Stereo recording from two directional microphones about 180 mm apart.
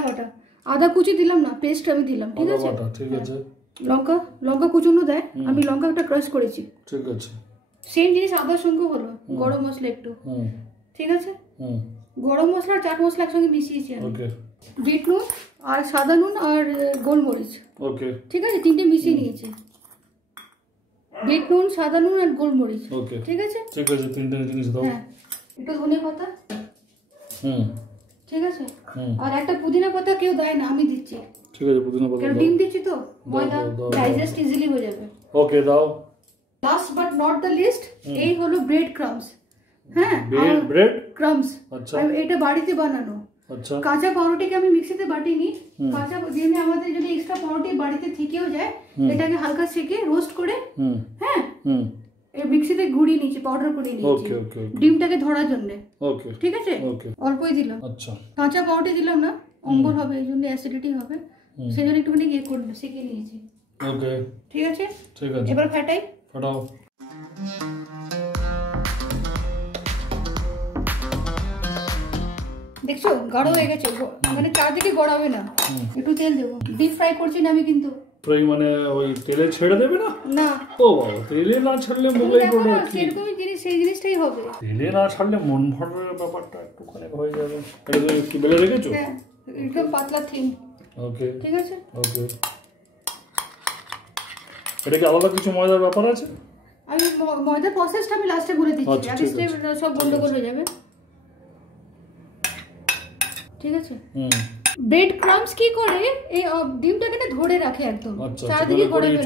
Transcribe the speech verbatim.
বাটা আদা কুচি দিলাম না, পেস্ট আমি দিলাম, ঠিক আছে? ঠিক আছে। লঙ্কা লঙ্কা কুচনো দেয়, আমি লঙ্কা একটা ক্রাশ করেছি, ঠিক আছে? সেম জিনিস আদার সঙ্গে হলো, গরম মশলা একটু, ঠিক আছে? গরম মশলা আর চাট মশলা একসঙ্গে মিশিয়েছি আমি। ওকে। বিট নুন আর সাদা নুন আর গোলমরিচ, ওকে, ঠিক আছে? তিনটে মিশিয়ে নিয়েছি, বিট নুন, সাদা নুন আর গোলমরিচ, ওকে, ঠিক আছে? ঠিক আছে, তিনটে জিনিস দাও। হ্যাঁ, একটু ধনে পাতা, হুম, ঠিক আছে? আর একটা পুদিনা পাতা কেউ দেয় না, আমি দিচ্ছি, ঠিক আছে? পুদিনা পাতা দাও, ডিম দিচ্ছি তো ময়দা ডাইজেস্ট ইজিলি হয়ে যাবে। ওকে, দাও। Last but not the list, এই হলো ব্রেড ক্রাম্বস। হ্যাঁ, ব্রেড ক্রাম্বস, আচ্ছা, এটা বাড়িতে বানানো। আচ্ছা, কাঁচা পাউরুটিকে আমি মিক্সিতে বাটিনি, কাঁচা যেমনি আমাদের যদি এক্সট্রা পাউরুটি বাড়িতে থেকেও যায়, এটাকে হালকা সেকে রোস্ট করে, হ্যাঁ, এই মিক্সিতে গুঁড়িয়ে নিয়েছি, পাউডার করে নিয়েছি, ওকে ওকে, ডিমটাকে ধরার জন্য, ওকে, ঠিক আছে? ওকে, অল্পই দিলাম। আচ্ছা, কাঁচা পাউরুটি দিলাম না, অম্বল হবে, এই জন্য অ্যাসিডিটি হবে, সেই জন্য একটুখানি ইয়ে করে সেকে নিয়েছি, ওকে, ঠিক আছে? ঠিক আছে, এবার ফাটাই, ফাটাও। দেখছো গাঢ় হয়ে গেছে, মানে চারদিকে গড়াবে না। একটু তেল দেবো, ডিপ ফ্রাই করছি না আমি, কিন্তু ফ্রাই মানে ওই তেলে ছেড়ে দেবে না? না, ও বাবা, তেলে না ছাড়লে মোগলাই প্রোডাক্ট এরকমই জিনিস, সেই জিনিসটাই হবে, তেলে না ছাড়লে মন ভরার ব্যাপারটা একটুখানি হয়ে যাবে। এটা কি বেলে রেখেছো? হ্যাঁ, একদম পাতলা থিন, ওকে, ঠিক আছে? ওকে, এটা কি আলাদা কিছু ময়দার ব্যাপার আছে? আমি ময়দার প্রসেসটা আমি লাস্টে বলে দিচ্ছি, আগে স্টেপ সব গন্ডগোল হয়ে যাবে, ঠিক আছে? হুম, ব্রেড ক্রাম্বস কি করে এই ডিমটাকে না ধরে রাখে একদম, চারদিকে গড়ে ফেলে।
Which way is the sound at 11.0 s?
40° right (ahead or behind).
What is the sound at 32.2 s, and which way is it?
A woman's voice, 10° right (ahead or behind).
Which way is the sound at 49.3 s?
Centre (ahead or behind).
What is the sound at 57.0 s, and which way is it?
A woman's voice, 20° right (ahead or behind).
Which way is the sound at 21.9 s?
30° right (ahead or behind).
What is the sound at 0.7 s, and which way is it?
A woman's voice, 25° right (ahead or behind).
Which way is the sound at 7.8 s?
35° right (ahead or behind).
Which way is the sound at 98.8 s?
35° left (ahead or behind).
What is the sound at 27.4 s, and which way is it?
A woman's voice, 20° right (ahead or behind).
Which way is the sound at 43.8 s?
10° right (ahead or behind).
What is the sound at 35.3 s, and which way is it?
A woman's voice, 20° right (ahead or behind).